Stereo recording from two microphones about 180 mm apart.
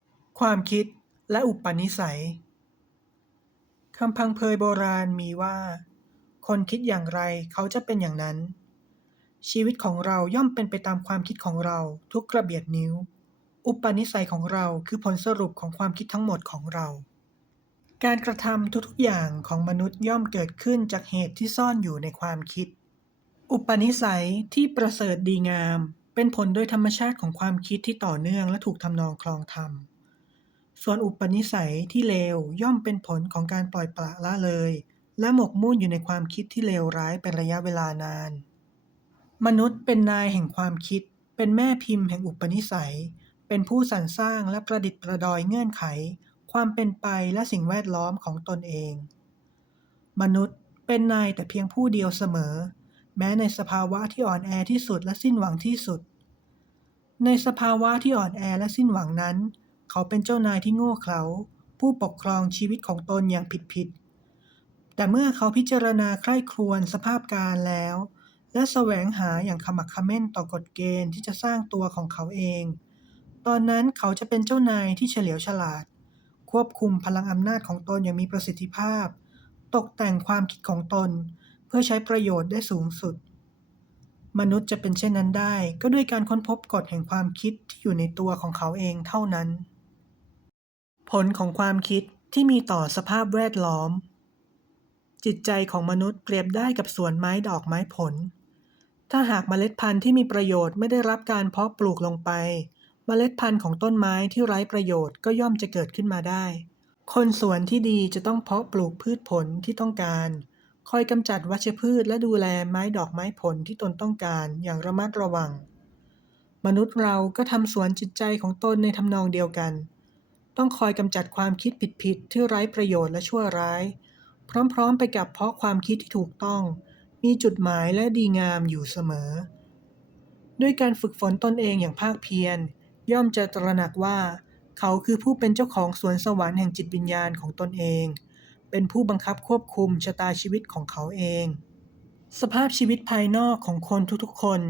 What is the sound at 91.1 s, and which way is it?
Speech, 10° right (ahead or behind).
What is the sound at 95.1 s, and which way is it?
Speech, 15° right (ahead or behind).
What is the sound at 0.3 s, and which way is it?
A woman's voice, 10° right (ahead or behind).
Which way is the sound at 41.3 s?
25° right (ahead or behind).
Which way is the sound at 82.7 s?
25° right (ahead or behind).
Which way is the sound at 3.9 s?
15° right (ahead or behind).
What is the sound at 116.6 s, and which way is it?
Speech, 25° right (ahead or behind).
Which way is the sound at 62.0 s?
25° right (ahead or behind).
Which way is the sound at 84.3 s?
25° right (ahead or behind).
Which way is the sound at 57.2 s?
25° right (ahead or behind).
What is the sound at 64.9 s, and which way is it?
Speech, 25° right (ahead or behind).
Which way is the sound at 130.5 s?
25° right (ahead or behind).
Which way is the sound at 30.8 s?
30° right (ahead or behind).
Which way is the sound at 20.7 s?
20° right (ahead or behind).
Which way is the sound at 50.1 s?
25° right (ahead or behind).